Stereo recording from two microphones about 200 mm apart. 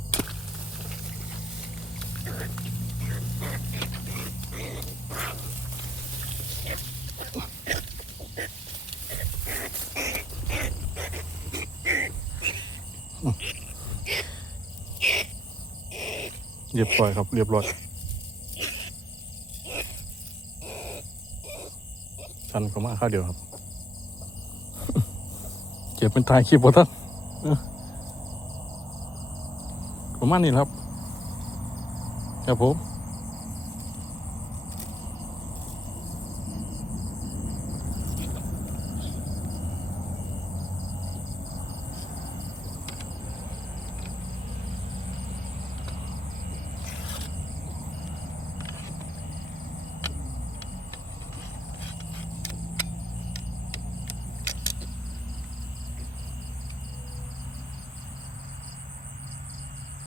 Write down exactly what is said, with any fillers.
เรียบร้อยครับเรียบร้อยชันก็มาข้าวเดียวครับเก็บเป็นทายคลิปบ่ท่านประมาณนี้ครับครับผม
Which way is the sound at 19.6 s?
15° left (ahead or behind).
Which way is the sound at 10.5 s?
Centre (ahead or behind).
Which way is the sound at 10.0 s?
15° right (ahead or behind).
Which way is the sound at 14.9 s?
Centre (ahead or behind).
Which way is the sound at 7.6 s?
35° right (ahead or behind).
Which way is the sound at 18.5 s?
20° left (ahead or behind).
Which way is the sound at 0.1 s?
Centre (ahead or behind).